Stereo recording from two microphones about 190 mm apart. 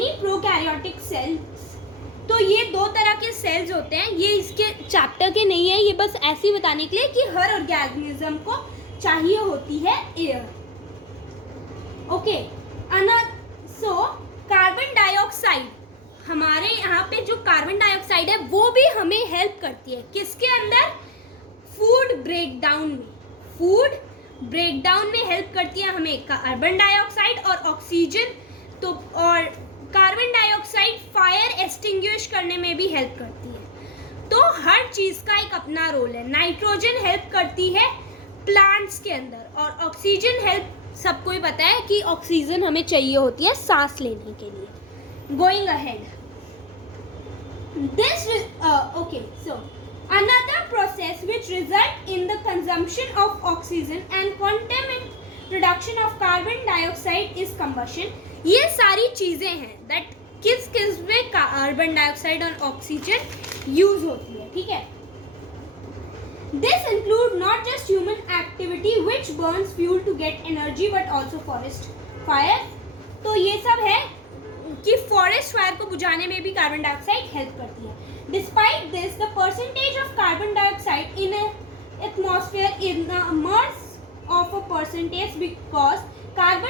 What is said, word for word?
Prokaryotic cells, तो ये दो तरह के सेल्स होते हैं। ये इसके चैप्टर के नहीं है, ये बस ऐसे ही बताने के लिए कि हर ऑर्गेनिज्म को चाहिए होती है एयर। ओके, अना सो कार्बन डाइऑक्साइड, हमारे यहाँ पे जो कार्बन डाइऑक्साइड है वो भी हमें हेल्प करती है किसके अंदर, फूड ब्रेकडाउन में। फूड ब्रेकडाउन में हेल्प करती है हमें कार्बन डाइऑक्साइड और ऑक्सीजन। तो और कार्बन डाइऑक्साइड फायर एक्सटिंग्विश करने में भी हेल्प करती है। तो हर चीज़ का एक अपना रोल है। नाइट्रोजन हेल्प करती है प्लांट्स के अंदर और ऑक्सीजन हेल्प, सबको ही पता है कि ऑक्सीजन हमें चाहिए होती है सांस लेने के लिए। Going ahead, this okay so another process which result in the consumption of oxygen and contaminant production of carbon dioxide is combustion. ये सारी चीज़ें हैं दैट किस किस में कार्बन डाइऑक्साइड और ऑक्सीजन यूज होती है, ठीक है। This include not just human activity which burns fuel to get energy but also forest fire. तो ये सब है कि फॉरेस्ट फायर को बुझाने में भी कार्बन डाइऑक्साइड हेल्प करती है। Despite this, the percentage of carbon dioxide in an atmosphere is a mass of a percentage because carbon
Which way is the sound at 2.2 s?
35° left (ahead or behind).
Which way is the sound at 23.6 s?
55° left (ahead or behind).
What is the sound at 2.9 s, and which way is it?
A woman's voice, 50° left (ahead or behind).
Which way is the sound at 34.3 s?
55° left (ahead or behind).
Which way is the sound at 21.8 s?
50° left (ahead or behind).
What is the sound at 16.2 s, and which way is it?
A woman's voice, 60° left (ahead or behind).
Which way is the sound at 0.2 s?
30° left (ahead or behind).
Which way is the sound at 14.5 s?
45° left (ahead or behind).